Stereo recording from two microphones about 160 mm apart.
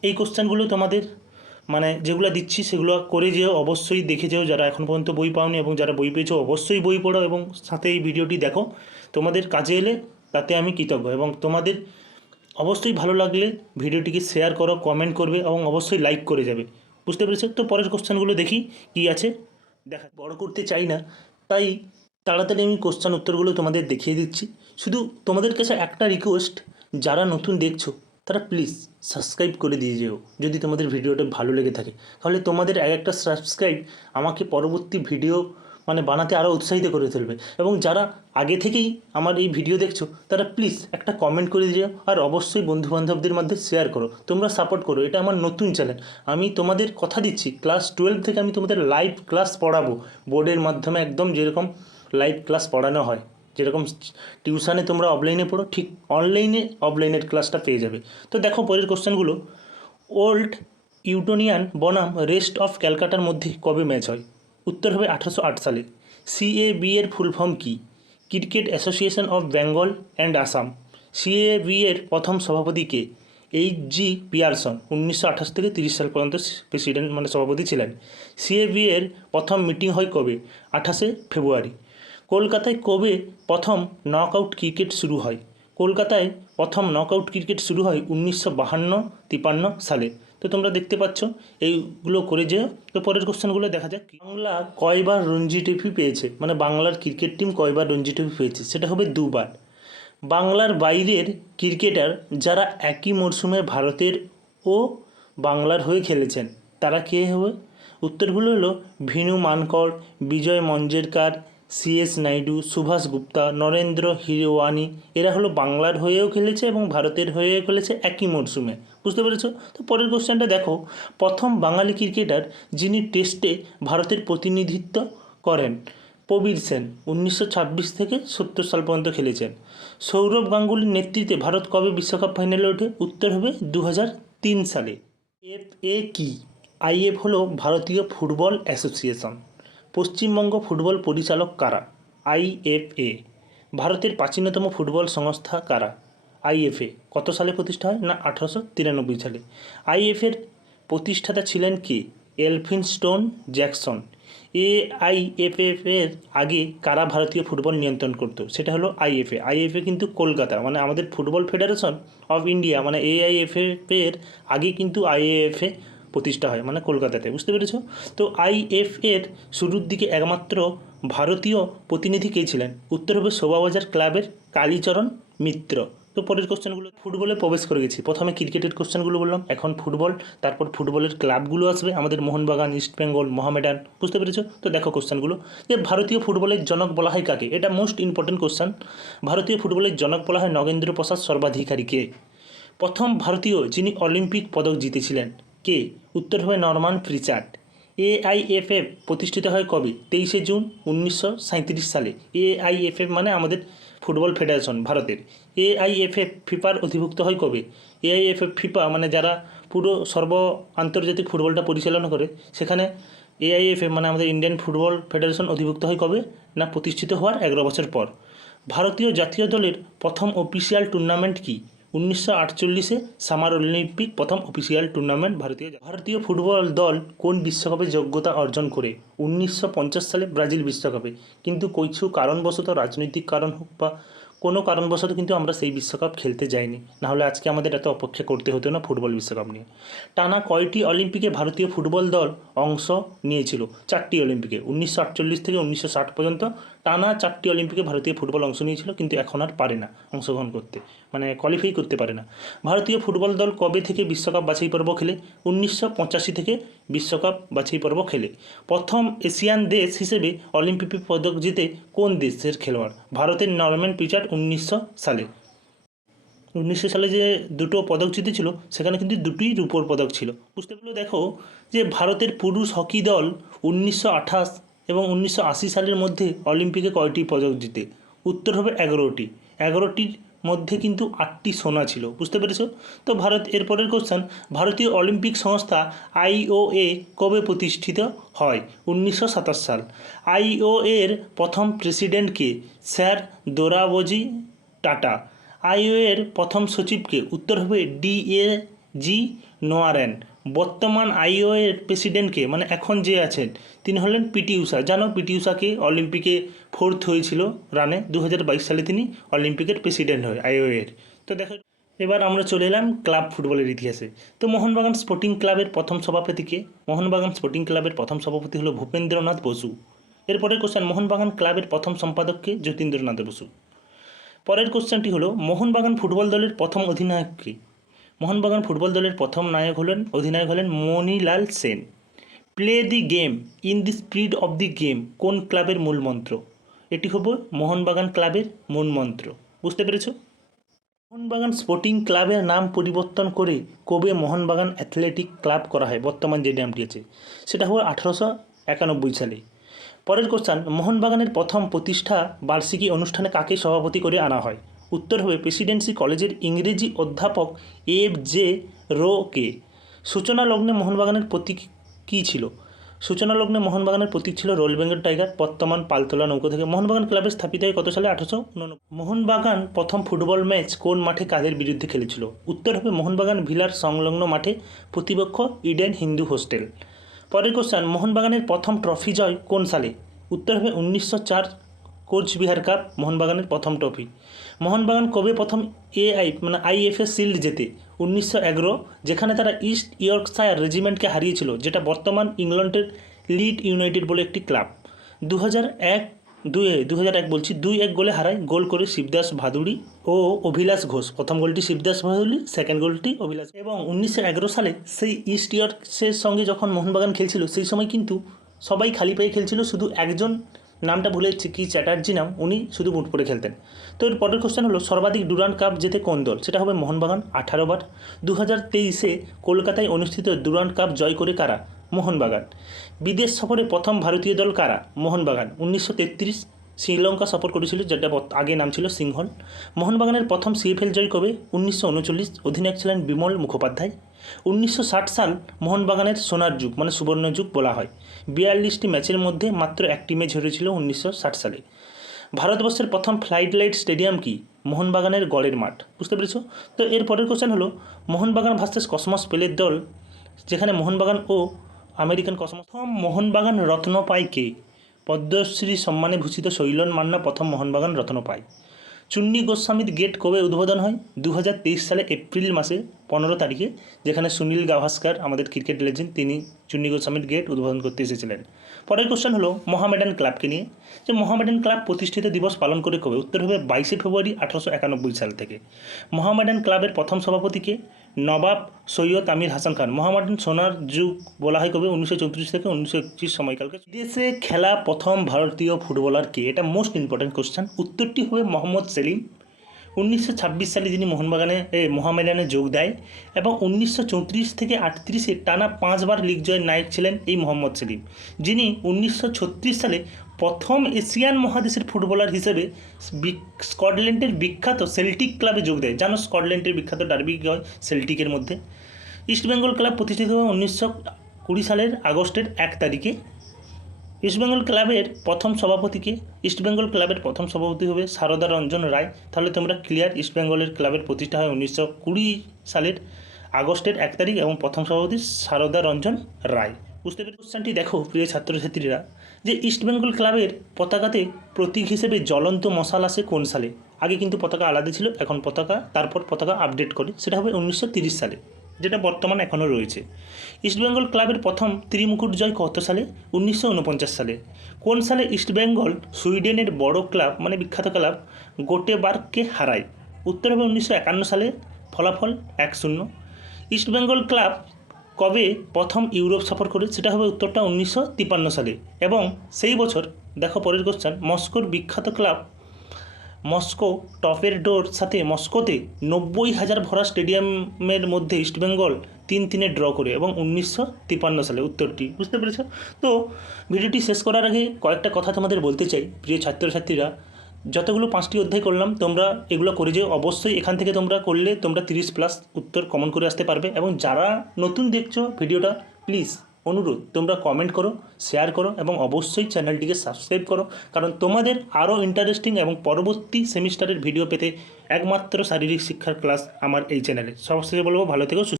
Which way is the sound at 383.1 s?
35° right (ahead or behind).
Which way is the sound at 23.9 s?
35° right (ahead or behind).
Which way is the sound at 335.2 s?
45° right (ahead or behind).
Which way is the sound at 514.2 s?
45° right (ahead or behind).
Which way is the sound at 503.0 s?
45° right (ahead or behind).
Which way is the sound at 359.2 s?
35° right (ahead or behind).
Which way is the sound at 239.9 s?
35° right (ahead or behind).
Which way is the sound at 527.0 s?
45° right (ahead or behind).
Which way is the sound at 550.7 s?
45° right (ahead or behind).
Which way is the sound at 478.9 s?
45° right (ahead or behind).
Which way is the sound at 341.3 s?
30° right (ahead or behind).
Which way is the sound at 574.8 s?
35° right (ahead or behind).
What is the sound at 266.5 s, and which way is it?
Speech, 40° right (ahead or behind).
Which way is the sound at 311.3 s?
45° right (ahead or behind).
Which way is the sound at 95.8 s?
30° right (ahead or behind).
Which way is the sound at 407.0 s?
30° right (ahead or behind).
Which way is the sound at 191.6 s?
35° right (ahead or behind).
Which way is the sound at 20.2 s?
25° right (ahead or behind).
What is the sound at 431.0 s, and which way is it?
Speech, 30° right (ahead or behind).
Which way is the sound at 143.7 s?
35° right (ahead or behind).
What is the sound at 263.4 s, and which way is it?
Speech, 35° right (ahead or behind).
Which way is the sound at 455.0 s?
35° right (ahead or behind).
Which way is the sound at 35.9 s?
35° right (ahead or behind).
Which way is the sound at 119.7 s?
35° right (ahead or behind).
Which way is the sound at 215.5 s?
35° right (ahead or behind).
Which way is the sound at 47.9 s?
30° right (ahead or behind).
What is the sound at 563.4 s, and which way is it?
Speech, 40° right (ahead or behind).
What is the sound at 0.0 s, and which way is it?
Speech, 45° right (ahead or behind).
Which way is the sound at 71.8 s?
35° right (ahead or behind).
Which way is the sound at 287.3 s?
40° right (ahead or behind).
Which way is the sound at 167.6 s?
35° right (ahead or behind).